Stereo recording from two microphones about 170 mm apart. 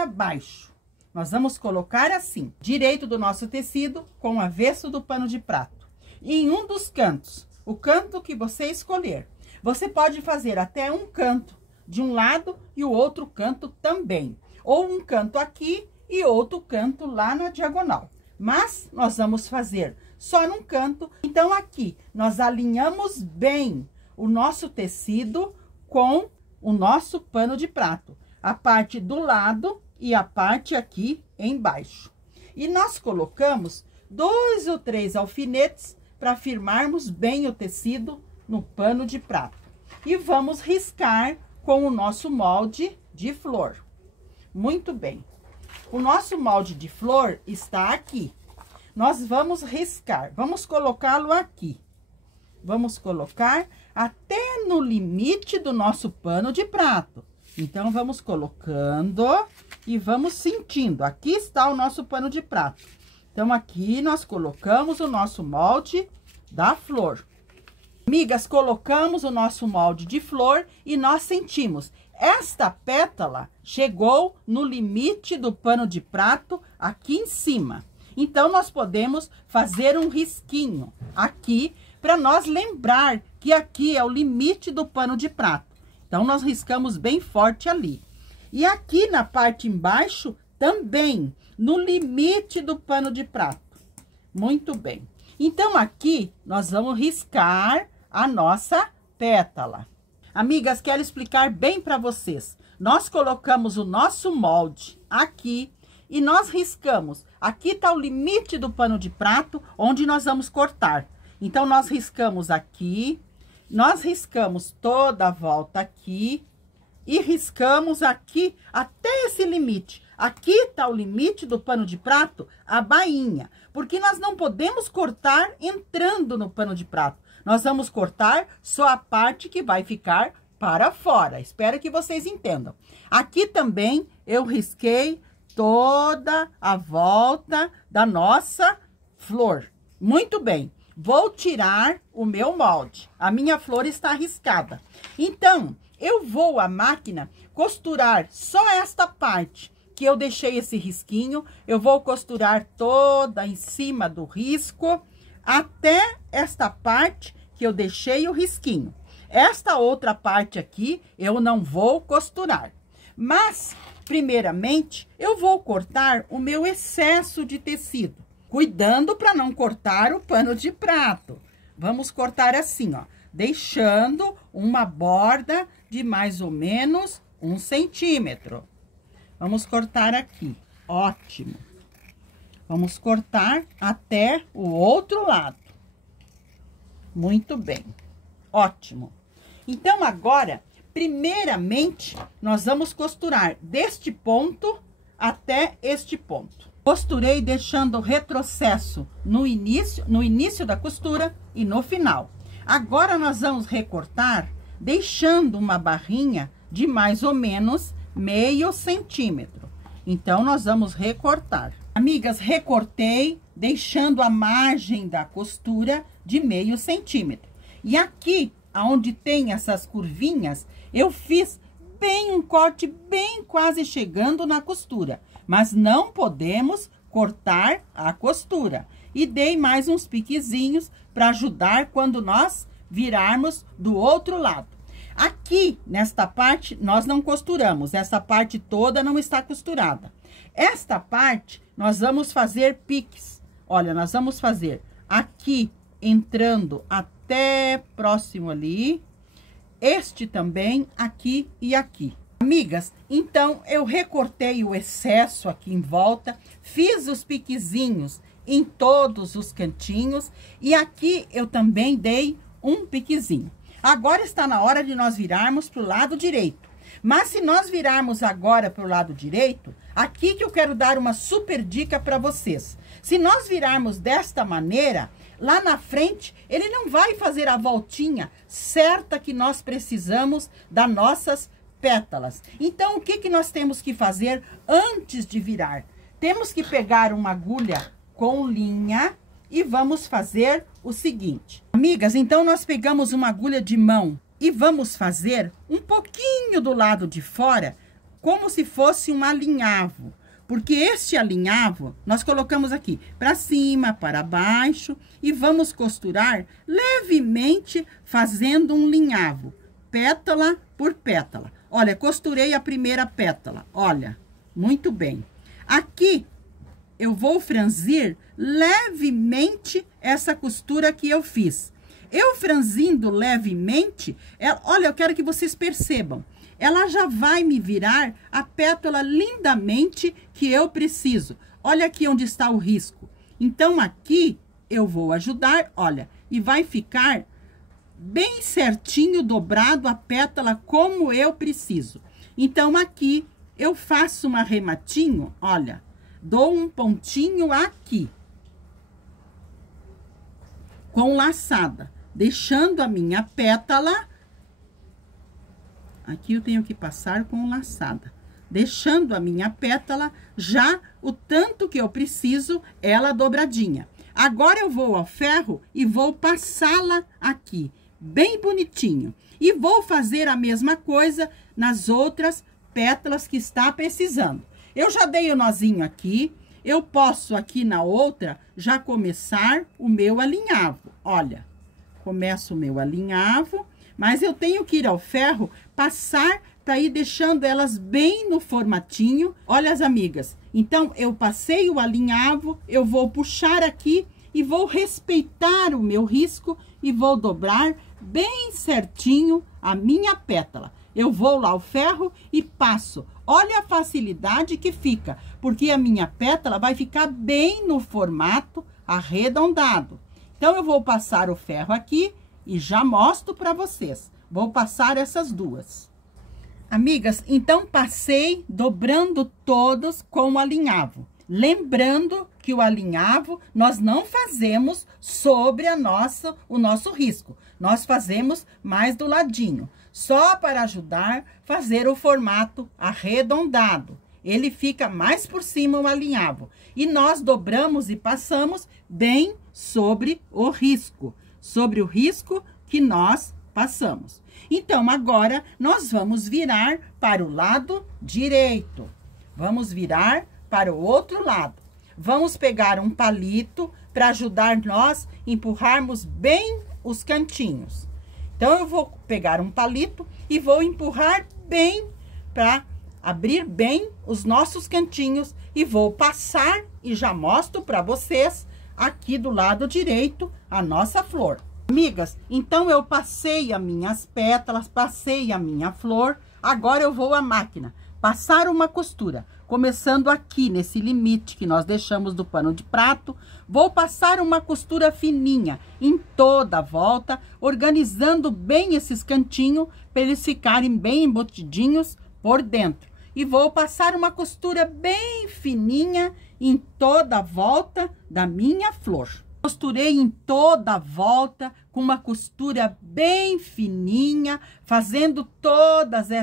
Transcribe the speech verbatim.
baixo. Nós vamos colocar assim, direito do nosso tecido com o avesso do pano de prato. E em um dos cantos, o canto que você escolher, você pode fazer até um canto de um lado e o outro canto também. Ou um canto aqui e outro canto lá na diagonal. Mas nós vamos fazer só num canto. Então, aqui, nós alinhamos bem o nosso tecido com o nosso pano de prato. A parte do lado e a parte aqui embaixo. E nós colocamos dois ou três alfinetes para firmarmos bem o tecido no pano de prato. E vamos riscar com o nosso molde de flor. Muito bem. O nosso molde de flor está aqui. Nós vamos riscar, vamos colocá-lo aqui. Vamos colocar até no limite do nosso pano de prato. Então, vamos colocando e vamos sentindo. Aqui está o nosso pano de prato. Então, aqui nós colocamos o nosso molde da flor. Amigas, colocamos o nosso molde de flor e nós sentimos. Esta pétala chegou no limite do pano de prato aqui em cima. Então, nós podemos fazer um risquinho aqui para nós lembrar que aqui é o limite do pano de prato. Então, nós riscamos bem forte ali. E aqui na parte embaixo também, no limite do pano de prato. Muito bem. Então, aqui nós vamos riscar a nossa pétala. Amigas, quero explicar bem para vocês. Nós colocamos o nosso molde aqui e nós riscamos. Aqui tá o limite do pano de prato, onde nós vamos cortar. Então, nós riscamos aqui, nós riscamos toda a volta aqui e riscamos aqui até esse limite. Aqui tá o limite do pano de prato, a bainha, porque nós não podemos cortar entrando no pano de prato. Nós vamos cortar só a parte que vai ficar para fora. Espero que vocês entendam. Aqui também eu risquei toda a volta da nossa flor. Muito bem. Vou tirar o meu molde. A minha flor está riscada. Então, eu vou à máquina costurar só esta parte que eu deixei esse risquinho. Eu vou costurar toda em cima do risco até esta parte que eu deixei o risquinho. Esta outra parte aqui eu não vou costurar. Mas, primeiramente, eu vou cortar o meu excesso de tecido. Cuidando para não cortar o pano de prato. Vamos cortar assim, ó. Deixando uma borda de mais ou menos um centímetro. Vamos cortar aqui. Ótimo. Vamos cortar até o outro lado. Muito bem. Ótimo. Então, agora, primeiramente, nós vamos costurar deste ponto até este ponto. Costurei deixando o retrocesso no início, no início da costura e no final. Agora, nós vamos recortar deixando uma barrinha de mais ou menos meio centímetro. Então, nós vamos recortar. Amigas, recortei deixando a margem da costura de meio centímetro. E aqui, onde tem essas curvinhas, eu fiz bem um corte bem quase chegando na costura. Mas não podemos cortar a costura. E dei mais uns piquezinhos para ajudar quando nós virarmos do outro lado. Aqui, nesta parte, nós não costuramos. Essa parte toda não está costurada. Esta parte, nós vamos fazer piques. Olha, nós vamos fazer aqui, entrando até próximo ali. Este também, aqui e aqui. Amigas, então, eu recortei o excesso aqui em volta, fiz os piquezinhos em todos os cantinhos e aqui eu também dei um piquezinho. Agora está na hora de nós virarmos para o lado direito. Mas se nós virarmos agora para o lado direito, aqui que eu quero dar uma super dica para vocês. Se nós virarmos desta maneira, lá na frente, ele não vai fazer a voltinha certa que nós precisamos das nossas pétalas. Então, o que que nós temos que fazer antes de virar? Temos que pegar uma agulha com linha e vamos fazer o seguinte. Amigas, então nós pegamos uma agulha de mão e vamos fazer um pouquinho do lado de fora, como se fosse um alinhavo. Porque este alinhavo, nós colocamos aqui para cima, para baixo e vamos costurar levemente fazendo um linhavo, pétala por pétala. Olha, costurei a primeira pétala, olha, muito bem. Aqui, eu vou franzir levemente essa costura que eu fiz. Eu franzindo levemente, ela, olha, eu quero que vocês percebam. Ela já vai me virar a pétala lindamente que eu preciso. Olha aqui onde está o risco. Então, aqui eu vou ajudar, olha, e vai ficar bem certinho dobrado a pétala como eu preciso. Então, aqui eu faço um arrematinho, olha, dou um pontinho aqui, com laçada, deixando a minha pétala... Aqui eu tenho que passar com laçada, deixando a minha pétala já o tanto que eu preciso, ela dobradinha. Agora eu vou ao ferro e vou passá-la aqui, bem bonitinho. E vou fazer a mesma coisa nas outras pétalas que está precisando. Eu já dei o nozinho aqui, eu posso aqui na outra já começar o meu alinhavo. Olha, começo o meu alinhavo. Mas eu tenho que ir ao ferro, passar para ir deixando elas bem no formatinho. Olha as amigas, então eu passei o alinhavo, eu vou puxar aqui e vou respeitar o meu risco e vou dobrar bem certinho a minha pétala. Eu vou lá ao ferro e passo. Olha a facilidade que fica, porque a minha pétala vai ficar bem no formato arredondado. Então, eu vou passar o ferro aqui e já mostro para vocês. Vou passar essas duas. Amigas, então passei dobrando todos com o alinhavo. Lembrando que o alinhavo nós não fazemos sobre a nossa, o nosso risco. Nós fazemos mais do ladinho. Só para ajudar a fazer o formato arredondado. Ele fica mais por cima o alinhavo. E nós dobramos e passamos bem sobre o risco. Sobre o risco que nós passamos. Então, agora, nós vamos virar para o lado direito. Vamos virar para o outro lado. Vamos pegar um palito para ajudar nós a empurrarmos bem os cantinhos. Então, eu vou pegar um palito e vou empurrar bem para abrir bem os nossos cantinhos e vou passar e já mostro para vocês aqui do lado direito a nossa flor. Amigas, então eu passei as minhas pétalas, passei a minha flor, agora eu vou à máquina passar uma costura, começando aqui nesse limite que nós deixamos do pano de prato, vou passar uma costura fininha em toda a volta, organizando bem esses cantinhos para eles ficarem bem embotidinhos por dentro. E vou passar uma costura bem fininha em toda a volta da minha flor. Costurei em toda a volta com uma costura bem fininha, fazendo todas essas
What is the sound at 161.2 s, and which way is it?
A woman's voice, 30° left (ahead or behind).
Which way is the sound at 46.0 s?
45° right (ahead or behind).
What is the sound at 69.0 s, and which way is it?
A woman's voice, 40° right (ahead or behind).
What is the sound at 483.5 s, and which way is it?
A woman's voice, 30° left (ahead or behind).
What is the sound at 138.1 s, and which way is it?
Speech, 30° left (ahead or behind).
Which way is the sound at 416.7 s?
60° right (ahead or behind).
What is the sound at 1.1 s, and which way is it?
A woman's voice, 40° right (ahead or behind).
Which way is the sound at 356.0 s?
90° right.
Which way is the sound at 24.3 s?
40° right (ahead or behind).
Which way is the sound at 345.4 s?
75° right (ahead or behind).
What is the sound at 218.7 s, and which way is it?
A woman's voice, 45° right (ahead or behind).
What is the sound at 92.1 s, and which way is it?
Speech, 30° right (ahead or behind).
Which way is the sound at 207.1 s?
35° right (ahead or behind).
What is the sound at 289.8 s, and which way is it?
A woman's voice, 50° right (ahead or behind).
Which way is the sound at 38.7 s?
45° right (ahead or behind).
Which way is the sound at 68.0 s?
35° right (ahead or behind).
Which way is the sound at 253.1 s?
55° right (ahead or behind).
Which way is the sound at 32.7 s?
45° right (ahead or behind).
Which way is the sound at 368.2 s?
60° right (ahead or behind).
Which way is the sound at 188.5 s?
30° left (ahead or behind).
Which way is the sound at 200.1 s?
45° right (ahead or behind).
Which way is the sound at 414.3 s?
25° right (ahead or behind).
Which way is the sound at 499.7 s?
30° right (ahead or behind).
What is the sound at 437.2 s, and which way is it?
A woman's voice, 55° right (ahead or behind).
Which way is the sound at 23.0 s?
45° right (ahead or behind).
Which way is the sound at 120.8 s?
30° left (ahead or behind).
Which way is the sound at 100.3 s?
25° left (ahead or behind).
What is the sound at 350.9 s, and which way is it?
Speech, 75° right (ahead or behind).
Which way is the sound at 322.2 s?
75° right (ahead or behind).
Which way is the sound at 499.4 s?
45° right (ahead or behind).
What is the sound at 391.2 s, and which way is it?
A woman's voice, 50° right (ahead or behind).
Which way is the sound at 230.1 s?
45° right (ahead or behind).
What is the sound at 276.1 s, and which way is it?
A woman's voice, 50° right (ahead or behind).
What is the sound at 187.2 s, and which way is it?
Speech, 60° left (ahead or behind).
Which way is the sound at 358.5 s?
75° right (ahead or behind).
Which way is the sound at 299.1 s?
70° right (ahead or behind).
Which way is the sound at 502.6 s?
40° right (ahead or behind).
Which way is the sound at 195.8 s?
45° left (ahead or behind).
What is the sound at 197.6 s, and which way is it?
Speech, 30° right (ahead or behind).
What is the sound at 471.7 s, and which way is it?
A woman's voice, 35° left (ahead or behind).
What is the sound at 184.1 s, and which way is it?
Speech, 50° left (ahead or behind).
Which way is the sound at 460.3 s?
50° right (ahead or behind).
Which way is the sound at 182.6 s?
50° left (ahead or behind).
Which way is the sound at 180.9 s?
45° left (ahead or behind).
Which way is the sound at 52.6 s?
45° right (ahead or behind).